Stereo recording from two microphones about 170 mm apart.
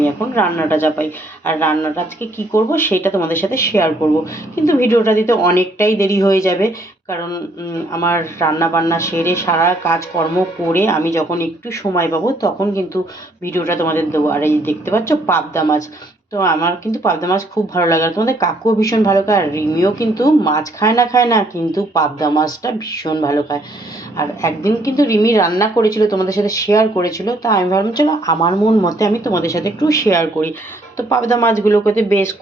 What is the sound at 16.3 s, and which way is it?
Speech, 20° left (ahead or behind).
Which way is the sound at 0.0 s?
10° left (ahead or behind).